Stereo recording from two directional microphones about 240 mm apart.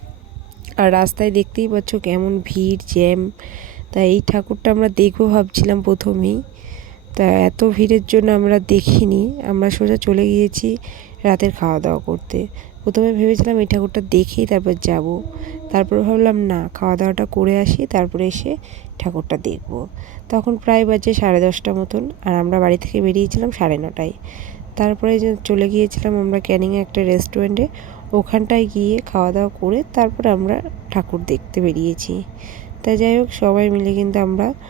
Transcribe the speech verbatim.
আর রাস্তায় দেখতেই পাচ্ছ কেমন ভিড় জ্যাম। তা এই ঠাকুরটা আমরা দেখবো ভাবছিলাম প্রথমেই, তা এত ভিড়ের জন্য আমরা দেখিনি, আমরা সোজা চলে গিয়েছি রাতের খাওয়া দাওয়া করতে। প্রথমে ভেবেছিলাম এই ঠাকুরটা দেখেই তারপর যাব, তারপর ভাবলাম না খাওয়া দাওয়াটা করে আসি তারপরে এসে ঠাকুরটা দেখব। তখন প্রায় বাজে সাড়ে দশটা মতন, আর আমরা বাড়ি থেকে বেরিয়েছিলাম সাড়ে নটায়। তারপরে চলে গিয়েছিলাম আমরা ক্যানিংয়ে একটা রেস্টুরেন্টে, ওখানটায় গিয়ে খাওয়া দাওয়া করে তারপরে আমরা ঠাকুর দেখতে বেরিয়েছি। তা যাই হোক সবাই মিলে কিন্তু আমরা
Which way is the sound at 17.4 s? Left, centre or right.
Right.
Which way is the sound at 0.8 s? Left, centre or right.
Right.